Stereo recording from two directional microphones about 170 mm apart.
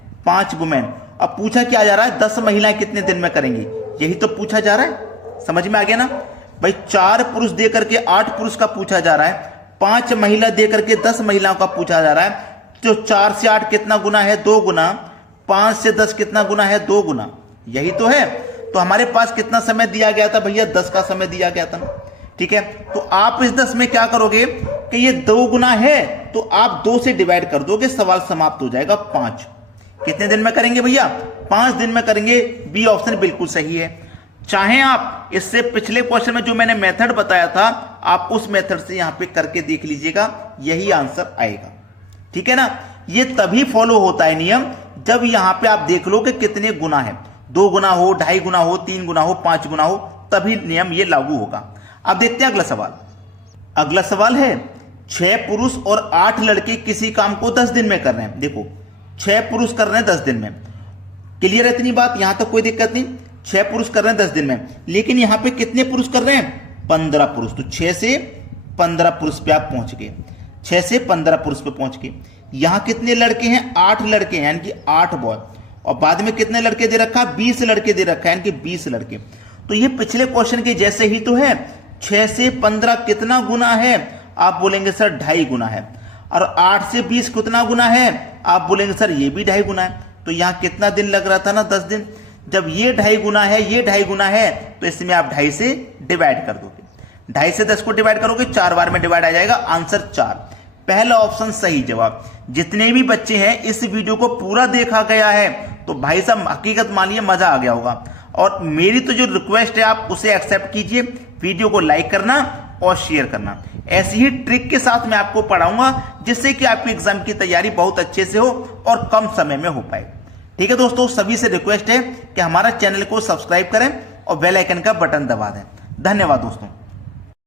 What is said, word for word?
पांच वुमेन। अब पूछा क्या जा रहा है, दस महिलाएं कितने दिन में करेंगी, यही तो पूछा जा रहा है। समझ में आ गया ना भाई, चार पुरुष दे करके आठ पुरुष का पूछा जा रहा है, पांच महिला दे करके दस महिलाओं का पूछा जा रहा है। तो चार से आठ कितना गुना है, दो गुना। पांच से दस कितना गुना है, दो गुना। यही तो है। तो हमारे पास कितना समय दिया गया था भैया, दस का समय दिया गया था। ठीक है, तो आप इस दस में क्या करोगे कि ये दो गुना है तो आप दो से डिवाइड कर दोगे, सवाल समाप्त हो जाएगा। पांच कितने दिन में करेंगे भैया, पांच दिन में करेंगे। बी ऑप्शन बिल्कुल सही है। चाहे आप इससे पिछले क्वेश्चन में जो मैंने मेथड बताया था आप उस मेथड से यहां पे करके देख लीजिएगा, यही आंसर आएगा। ठीक है ना, ये तभी फॉलो होता है नियम जब यहां पे आप देख लो कि कितने गुना है, दो गुना हो, ढाई गुना हो, तीन गुना हो, पांच गुना हो, तभी नियम ये लागू होगा। अब देखते हैं अगला सवाल। अगला सवाल है, छह पुरुष और आठ लड़के किसी काम को दस दिन में कर रहे हैं। देखो छह पुरुष कर रहे हैं दस दिन में, क्लियर है इतनी बात, यहां तक कोई दिक्कत नहीं। छह पुरुष कर रहे हैं दस दिन में, लेकिन यहां पे कितने पुरुष कर रहे हैं, पंद्रह पुरुष। तो छह से पंद्रह पुरुष पे आप पहुंच गए, छह से पंद्रह पुरुष पे पहुंच गए। यहां कितने लड़के हैं, आठ लड़के हैं, यानी कि आठ बॉय। और बाद में कितने लड़के दे रखा, बीस लड़के दे रखा है, यानी कि बीस लड़के। तो ये पिछले क्वेश्चन के जैसे ही तो है। छह से पंद्रह कितना गुना है, आप बोलेंगे सर ढाई गुना है। और आठ से बीस कितना गुना है, आप बोलेंगे सर ये भी ढाई गुना है। तो यहां कितना दिन लग रहा था ना, दस दिन। जब ये ढाई गुना है, ये ढाई गुना है, तो इसमें आप ढाई से डिवाइड कर दोगे। ढाई से दस को डिवाइड करोगे, चार बार में डिवाइड आ जाएगा, आंसर चार। पहला ऑप्शन सही जवाब। जितने भी बच्चे हैं इस वीडियो को पूरा देखा गया है तो भाई साहब हकीकत मानिए मजा आ गया होगा। और मेरी तो जो रिक्वेस्ट है आप उसे एक्सेप्ट कीजिए, वीडियो को लाइक करना और शेयर करना। ऐसी ही ट्रिक के साथ मैं आपको पढ़ाऊंगा जिससे कि आपकी एग्जाम की तैयारी बहुत अच्छे से हो और कम समय में हो पाए। ठीक है दोस्तों, सभी से रिक्वेस्ट है कि हमारा चैनल को सब्सक्राइब करें और बेल आइकन का बटन दबा दें। धन्यवाद दोस्तों।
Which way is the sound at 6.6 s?
25° right (ahead or behind).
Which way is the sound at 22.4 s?
25° right (ahead or behind).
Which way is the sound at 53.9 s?
25° right (ahead or behind).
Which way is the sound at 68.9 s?
40° right (ahead or behind).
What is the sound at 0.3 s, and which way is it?
A man's voice, 25° right (ahead or behind).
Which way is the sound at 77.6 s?
40° right (ahead or behind).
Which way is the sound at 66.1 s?
45° right (ahead or behind).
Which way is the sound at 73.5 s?
35° right (ahead or behind).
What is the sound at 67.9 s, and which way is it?
A man's voice, centre (ahead or behind).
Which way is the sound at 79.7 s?
20° right (ahead or behind).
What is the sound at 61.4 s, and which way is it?
A man's voice, 30° right (ahead or behind).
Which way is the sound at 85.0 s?
30° right (ahead or behind).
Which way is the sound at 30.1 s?
15° right (ahead or behind).